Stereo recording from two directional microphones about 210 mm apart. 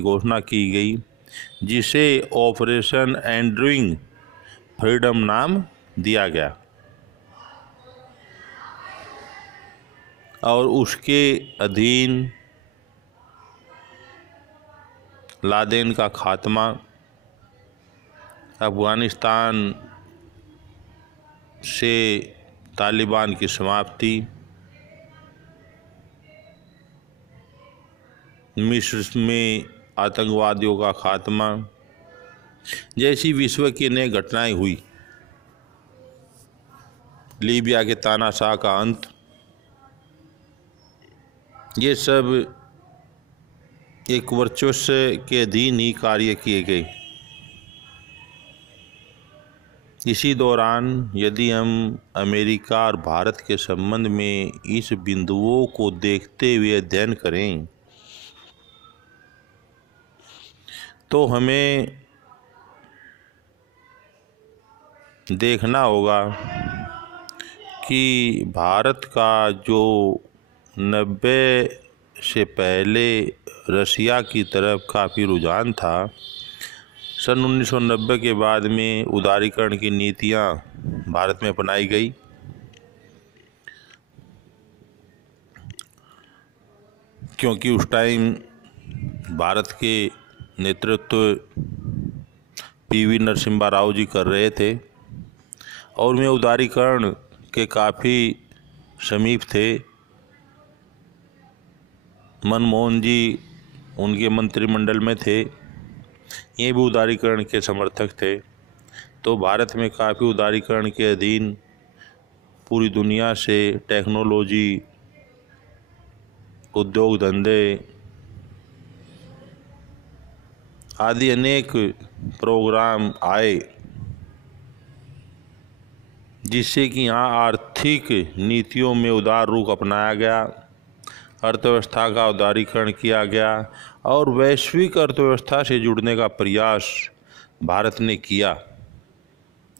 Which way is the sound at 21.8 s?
40° right (ahead or behind).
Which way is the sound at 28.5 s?
35° right (ahead or behind).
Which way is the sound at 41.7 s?
45° right (ahead or behind).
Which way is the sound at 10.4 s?
50° right (ahead or behind).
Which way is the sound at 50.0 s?
45° right (ahead or behind).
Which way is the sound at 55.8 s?
45° right (ahead or behind).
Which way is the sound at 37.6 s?
40° right (ahead or behind).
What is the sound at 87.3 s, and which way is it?
Speech, 50° right (ahead or behind).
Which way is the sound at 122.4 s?
60° right (ahead or behind).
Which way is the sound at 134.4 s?
45° right (ahead or behind).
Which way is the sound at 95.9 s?
55° right (ahead or behind).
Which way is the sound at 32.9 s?
40° right (ahead or behind).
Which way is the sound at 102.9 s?
45° right (ahead or behind).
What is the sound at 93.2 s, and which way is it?
Speech, 50° right (ahead or behind).